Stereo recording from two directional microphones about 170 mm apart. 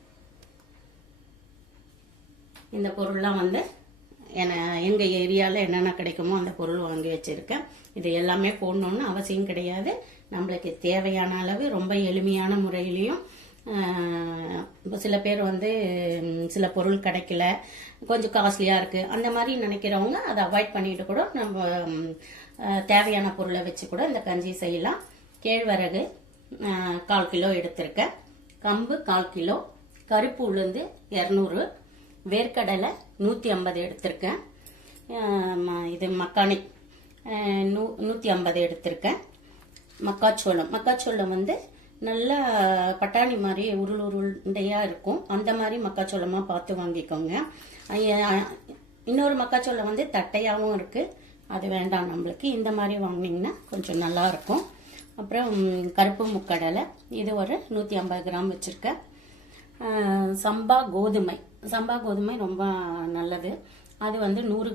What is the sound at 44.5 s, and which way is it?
A woman's voice, 50° right (ahead or behind).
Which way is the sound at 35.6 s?
45° right (ahead or behind).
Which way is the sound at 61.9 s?
30° right (ahead or behind).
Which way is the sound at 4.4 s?
55° right (ahead or behind).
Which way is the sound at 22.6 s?
55° right (ahead or behind).